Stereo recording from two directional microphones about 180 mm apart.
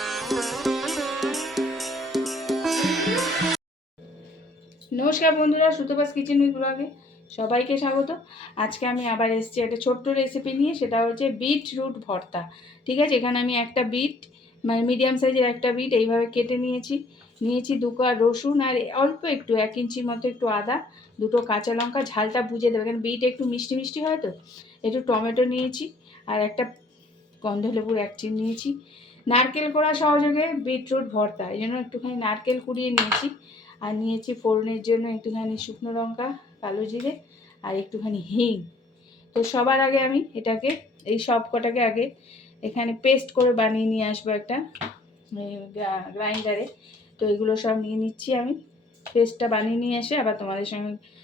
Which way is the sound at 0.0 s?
Centre (ahead or behind).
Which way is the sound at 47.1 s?
25° left (ahead or behind).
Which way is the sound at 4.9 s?
45° left (ahead or behind).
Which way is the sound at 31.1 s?
40° left (ahead or behind).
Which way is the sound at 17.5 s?
25° left (ahead or behind).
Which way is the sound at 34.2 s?
20° left (ahead or behind).